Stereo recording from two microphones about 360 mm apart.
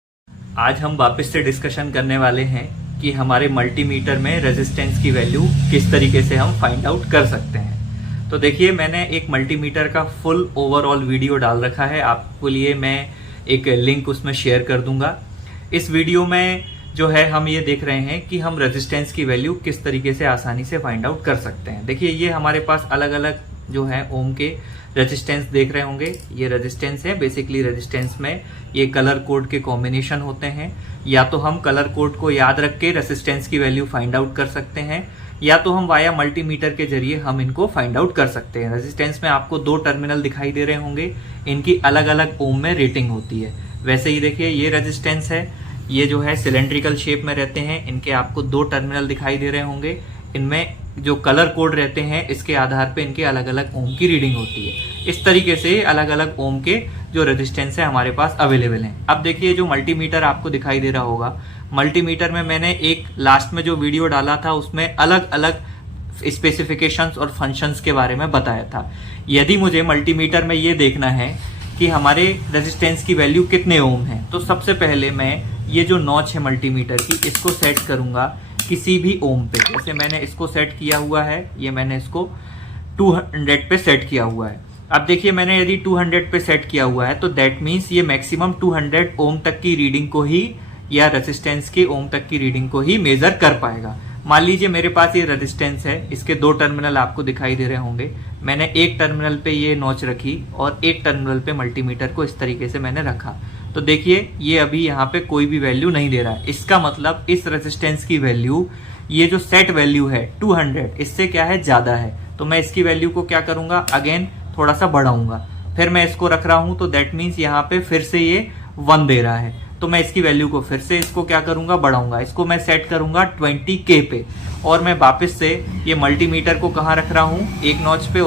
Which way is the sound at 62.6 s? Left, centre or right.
Centre.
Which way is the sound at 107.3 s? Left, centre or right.
Centre.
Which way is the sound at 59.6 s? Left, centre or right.
Centre.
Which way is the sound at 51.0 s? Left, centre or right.
Centre.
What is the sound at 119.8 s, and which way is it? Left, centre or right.
Speech, centre.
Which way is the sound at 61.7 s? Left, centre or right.
Centre.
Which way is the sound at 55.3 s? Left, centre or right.
Centre.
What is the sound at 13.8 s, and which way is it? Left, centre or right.
Speech, centre.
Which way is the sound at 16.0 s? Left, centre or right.
Centre.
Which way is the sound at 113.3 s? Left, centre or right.
Centre.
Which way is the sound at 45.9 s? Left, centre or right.
Centre.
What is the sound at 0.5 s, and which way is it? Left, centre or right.
Speech, centre.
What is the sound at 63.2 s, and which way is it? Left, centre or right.
Speech, centre.